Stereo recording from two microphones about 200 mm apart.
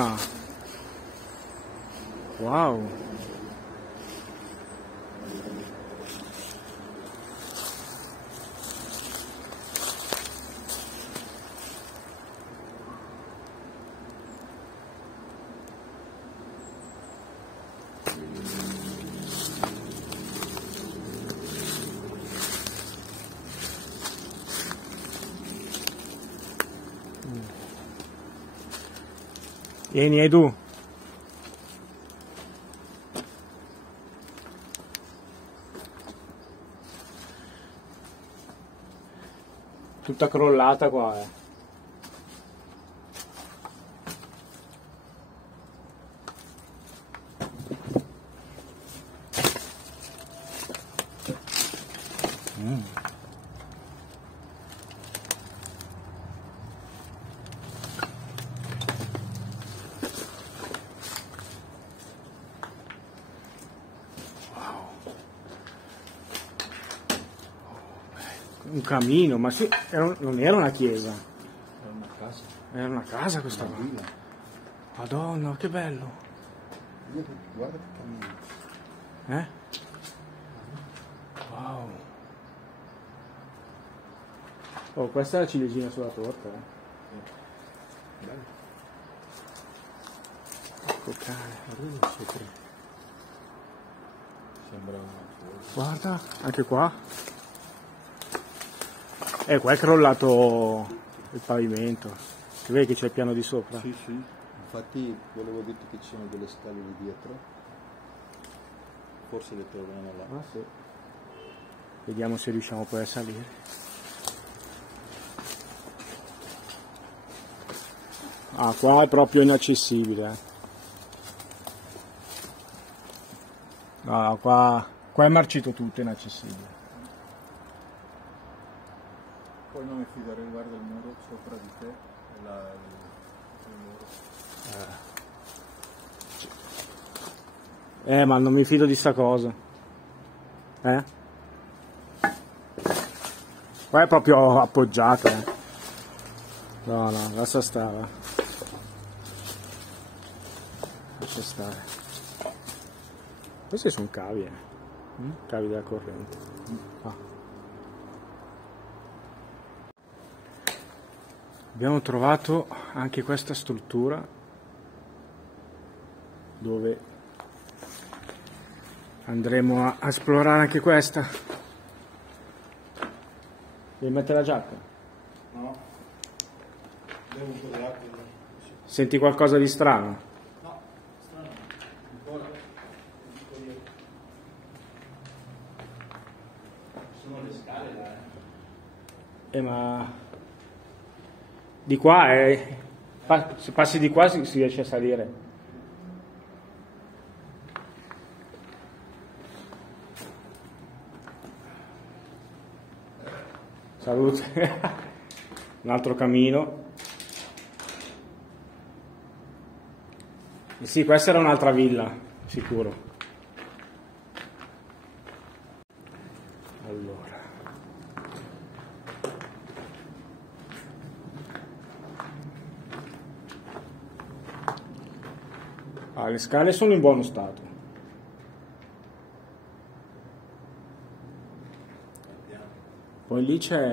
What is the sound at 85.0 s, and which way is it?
Speech, 20° left (ahead or behind).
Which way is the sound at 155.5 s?
5° left (ahead or behind).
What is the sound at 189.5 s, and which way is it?
Speech, 35° left (ahead or behind).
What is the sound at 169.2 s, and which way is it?
Speech, 15° left (ahead or behind).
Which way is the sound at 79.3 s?
5° left (ahead or behind).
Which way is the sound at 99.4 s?
15° left (ahead or behind).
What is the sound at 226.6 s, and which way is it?
Speech, 35° left (ahead or behind).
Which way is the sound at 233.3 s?
25° left (ahead or behind).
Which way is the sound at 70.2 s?
15° left (ahead or behind).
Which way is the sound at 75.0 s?
Centre (ahead or behind).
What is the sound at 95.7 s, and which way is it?
Speech, 20° left (ahead or behind).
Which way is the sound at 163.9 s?
10° left (ahead or behind).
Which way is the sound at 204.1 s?
15° left (ahead or behind).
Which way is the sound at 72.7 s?
5° left (ahead or behind).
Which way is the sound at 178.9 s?
20° left (ahead or behind).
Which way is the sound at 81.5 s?
Centre (ahead or behind).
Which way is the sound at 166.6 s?
20° left (ahead or behind).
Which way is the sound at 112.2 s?
10° left (ahead or behind).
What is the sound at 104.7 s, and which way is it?
Speech, 25° left (ahead or behind).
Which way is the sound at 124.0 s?
20° left (ahead or behind).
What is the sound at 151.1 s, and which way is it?
Speech, 20° left (ahead or behind).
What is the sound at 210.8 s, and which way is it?
A man's voice, 15° left (ahead or behind).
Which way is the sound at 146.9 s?
20° left (ahead or behind).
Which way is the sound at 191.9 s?
15° left (ahead or behind).